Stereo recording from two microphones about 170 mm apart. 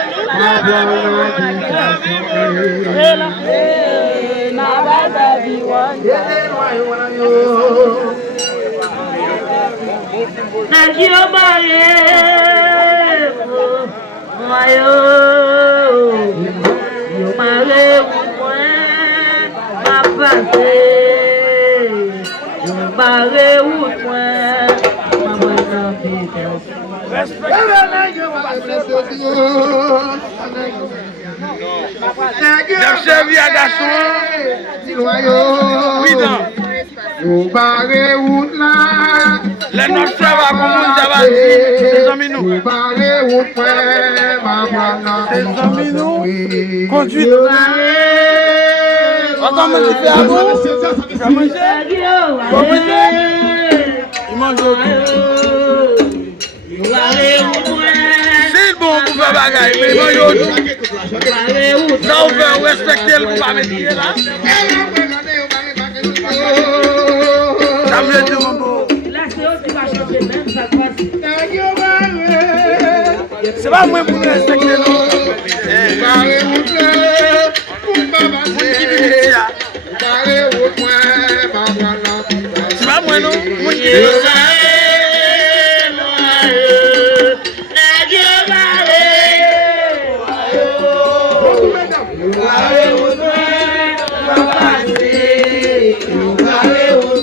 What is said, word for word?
servi à garçon. Oui, non. Les notes ça va comme on ça va dire. C'est amis nous. C'est amis nous. Conduite. On commence à faire à vous. Ça mange. Il mange au c'est bon pour faire bagaille, mais bon, yo, ça on veut respecter le pas mettre là. Ça me dit mon beau. Là c'est aussi va changer même ça passe. C'est pas moi pour respecter non. C'est pas moi non.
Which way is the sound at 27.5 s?
35° right (ahead or behind).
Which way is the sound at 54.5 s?
70° left (ahead or behind).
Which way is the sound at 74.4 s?
85° left.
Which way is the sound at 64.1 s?
55° left (ahead or behind).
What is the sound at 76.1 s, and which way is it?
Music, 60° left (ahead or behind).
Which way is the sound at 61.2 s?
65° left (ahead or behind).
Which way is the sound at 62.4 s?
35° left (ahead or behind).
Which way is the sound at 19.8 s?
20° right (ahead or behind).